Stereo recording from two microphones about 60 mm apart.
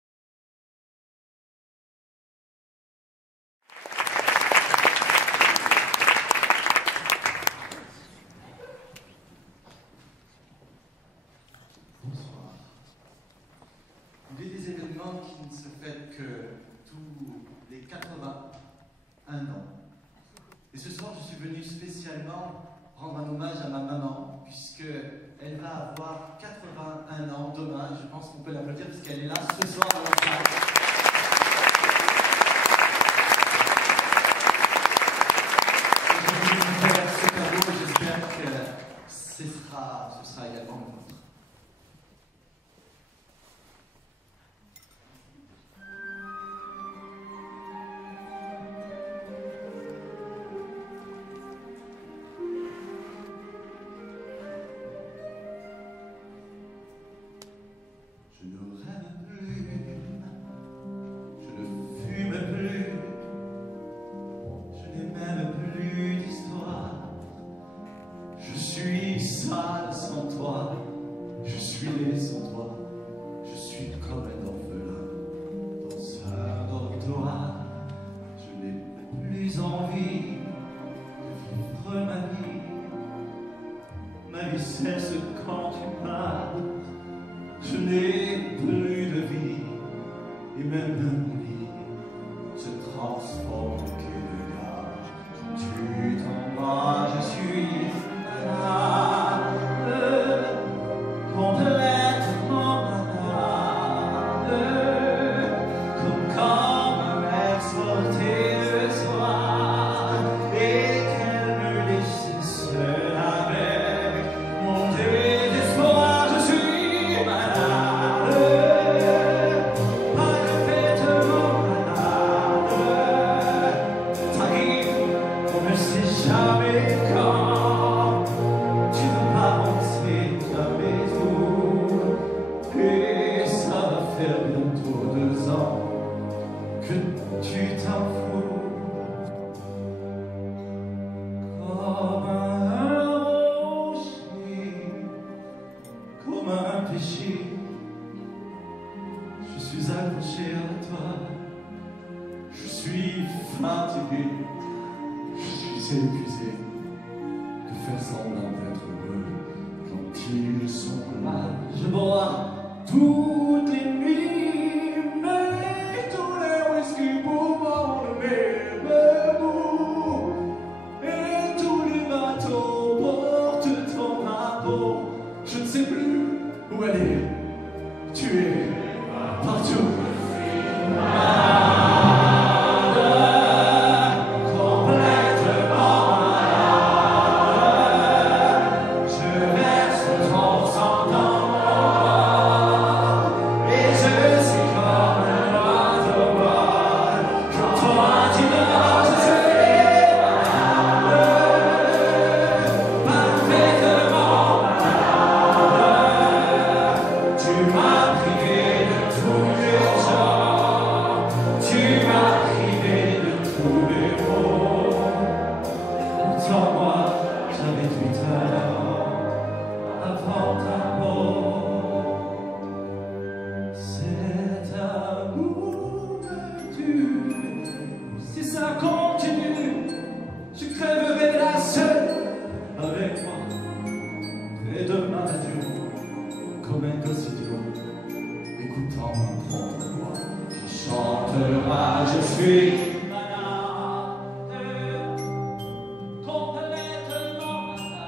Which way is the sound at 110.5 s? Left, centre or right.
Right.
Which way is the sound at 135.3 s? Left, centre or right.
Right.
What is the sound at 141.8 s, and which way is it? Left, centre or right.
Music, right.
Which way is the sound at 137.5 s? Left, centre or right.
Right.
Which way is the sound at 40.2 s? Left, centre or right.
Right.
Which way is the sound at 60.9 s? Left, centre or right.
Centre.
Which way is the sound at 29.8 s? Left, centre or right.
Left.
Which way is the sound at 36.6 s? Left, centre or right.
Left.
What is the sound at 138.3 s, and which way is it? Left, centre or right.
Music, centre.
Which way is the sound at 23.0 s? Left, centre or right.
Right.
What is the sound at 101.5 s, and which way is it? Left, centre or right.
Music, right.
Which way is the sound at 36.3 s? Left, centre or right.
Left.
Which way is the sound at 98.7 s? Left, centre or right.
Right.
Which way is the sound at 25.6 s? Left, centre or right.
Right.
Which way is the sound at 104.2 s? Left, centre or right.
Centre.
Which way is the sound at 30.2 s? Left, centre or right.
Left.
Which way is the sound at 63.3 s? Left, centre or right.
Centre.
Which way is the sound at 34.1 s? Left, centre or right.
Centre.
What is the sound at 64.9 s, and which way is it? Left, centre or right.
Music, right.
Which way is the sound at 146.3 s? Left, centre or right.
Right.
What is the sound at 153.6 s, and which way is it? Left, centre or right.
Music, right.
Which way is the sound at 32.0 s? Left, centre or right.
Centre.